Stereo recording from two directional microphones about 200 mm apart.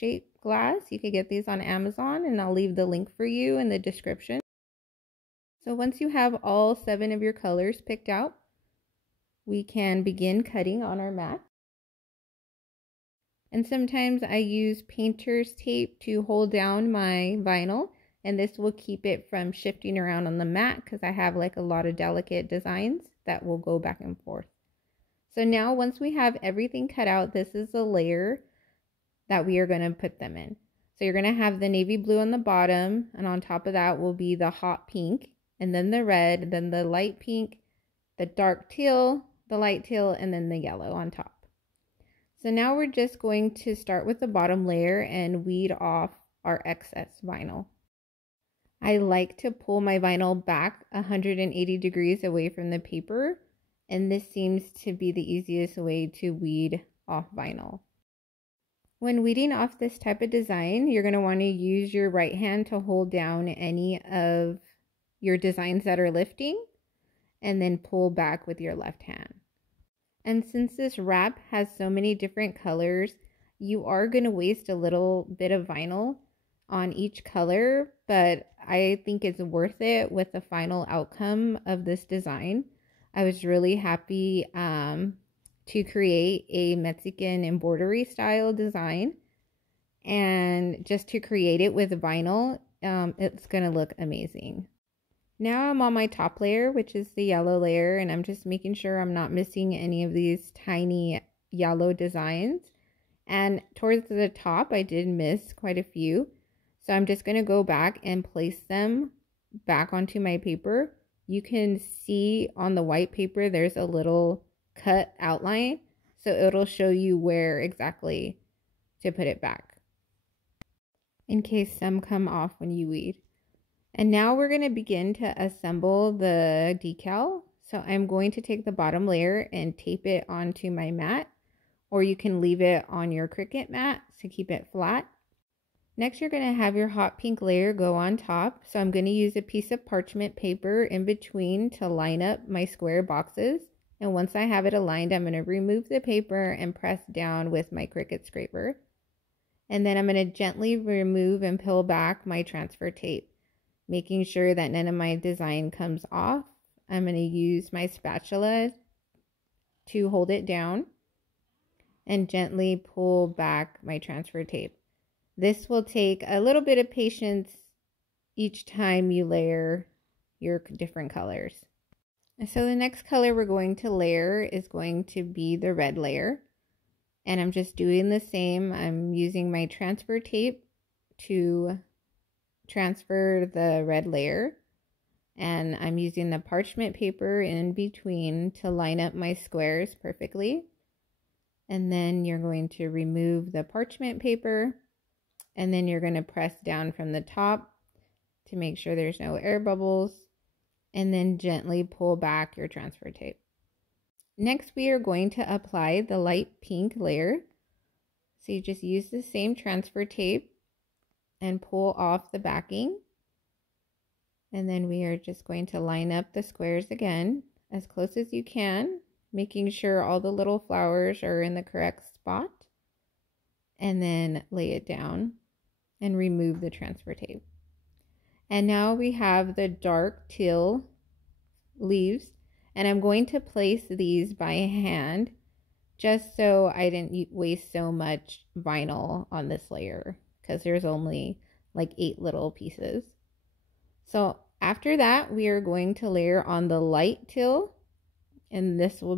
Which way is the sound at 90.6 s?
45° left (ahead or behind).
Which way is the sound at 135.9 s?
40° left (ahead or behind).